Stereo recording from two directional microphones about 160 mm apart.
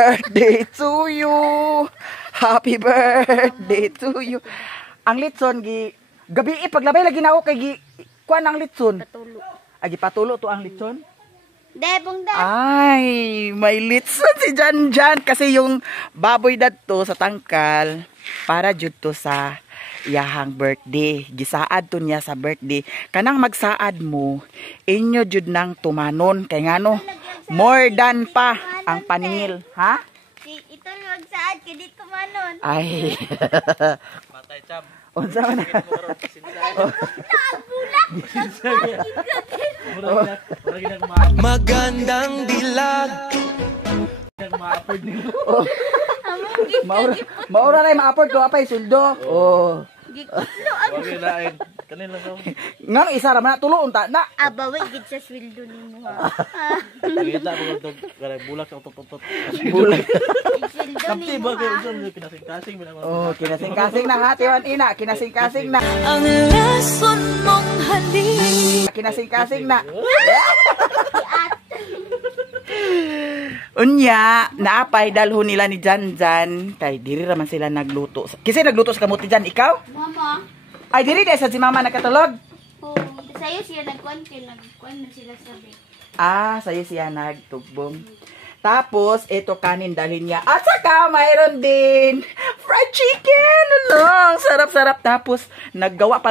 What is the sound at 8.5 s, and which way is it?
A woman's voice, 35° right (ahead or behind).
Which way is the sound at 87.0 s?
20° right (ahead or behind).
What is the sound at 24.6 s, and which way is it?
Speech, 5° left (ahead or behind).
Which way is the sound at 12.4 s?
5° left (ahead or behind).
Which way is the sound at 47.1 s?
30° right (ahead or behind).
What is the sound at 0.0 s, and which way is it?
Speech, centre (ahead or behind).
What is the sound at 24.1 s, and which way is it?
Speech, 20° right (ahead or behind).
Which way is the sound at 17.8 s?
5° right (ahead or behind).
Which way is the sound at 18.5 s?
10° left (ahead or behind).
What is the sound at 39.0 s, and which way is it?
Speech, 30° right (ahead or behind).